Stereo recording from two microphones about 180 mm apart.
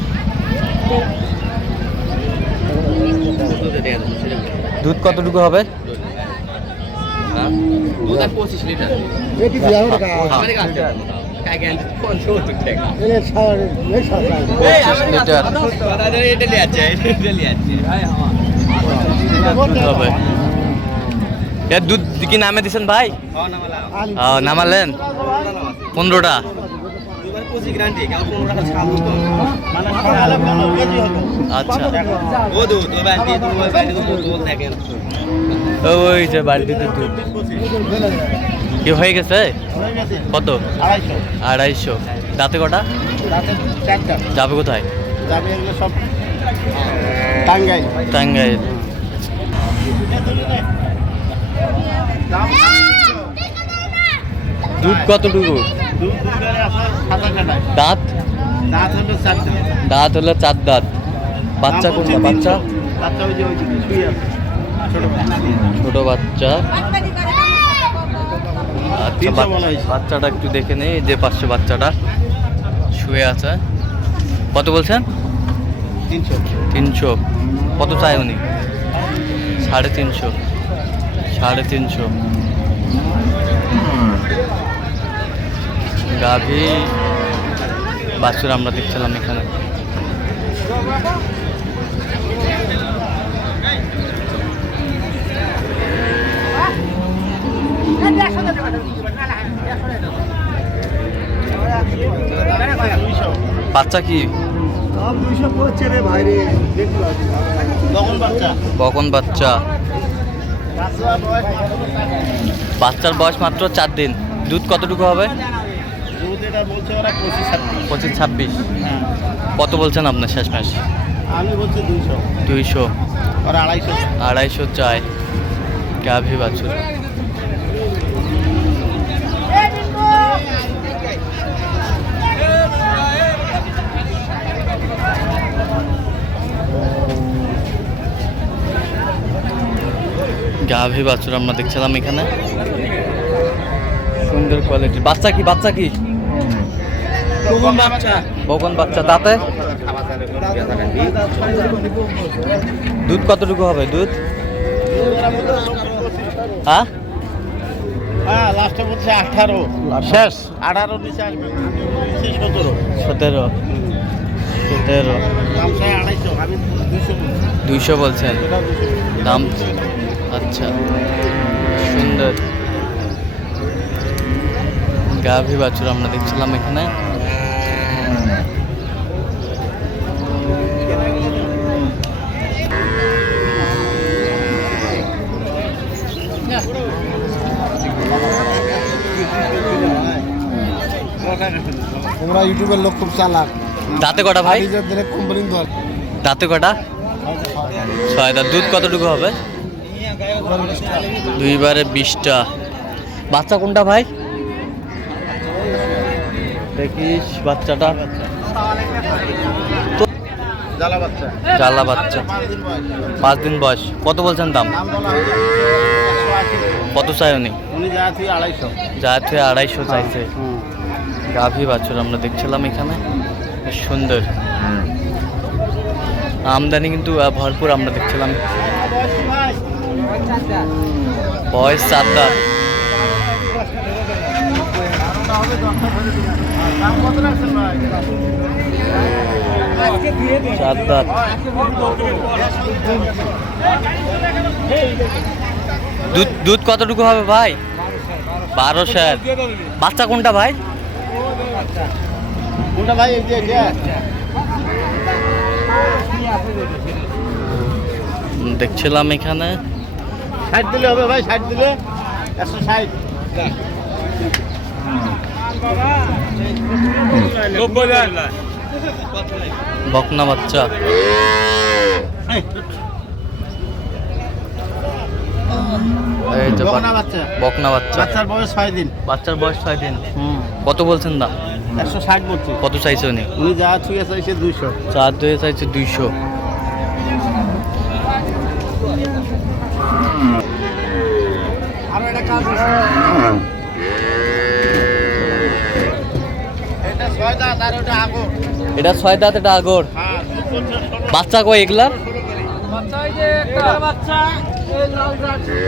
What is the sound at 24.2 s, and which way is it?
Speech, 15° left (ahead or behind).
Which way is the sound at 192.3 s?
70° left (ahead or behind).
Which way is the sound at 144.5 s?
5° left (ahead or behind).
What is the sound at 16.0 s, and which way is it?
Speech, 50° left (ahead or behind).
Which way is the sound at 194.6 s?
70° left (ahead or behind).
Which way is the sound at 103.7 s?
Centre (ahead or behind).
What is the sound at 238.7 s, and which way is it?
Speech, 55° right (ahead or behind).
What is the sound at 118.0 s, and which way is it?
Speech, 10° left (ahead or behind).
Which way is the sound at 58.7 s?
60° left (ahead or behind).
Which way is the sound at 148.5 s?
5° right (ahead or behind).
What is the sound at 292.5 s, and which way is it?
Speech, 15° right (ahead or behind).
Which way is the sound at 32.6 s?
70° left (ahead or behind).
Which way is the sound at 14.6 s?
20° right (ahead or behind).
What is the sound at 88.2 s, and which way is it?
Speech, 5° left (ahead or behind).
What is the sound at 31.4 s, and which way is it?
Speech, centre (ahead or behind).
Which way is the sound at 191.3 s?
55° left (ahead or behind).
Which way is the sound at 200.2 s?
65° left (ahead or behind).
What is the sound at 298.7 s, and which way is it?
Speech, 10° right (ahead or behind).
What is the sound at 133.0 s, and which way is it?
Vehicle, 60° left (ahead or behind).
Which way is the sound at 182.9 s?
50° right (ahead or behind).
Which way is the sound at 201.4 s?
Centre (ahead or behind).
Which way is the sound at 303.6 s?
25° left (ahead or behind).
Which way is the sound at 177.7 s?
55° left (ahead or behind).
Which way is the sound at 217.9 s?
35° left (ahead or behind).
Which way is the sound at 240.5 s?
10° right (ahead or behind).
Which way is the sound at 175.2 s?
5° right (ahead or behind).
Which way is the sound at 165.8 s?
50° left (ahead or behind).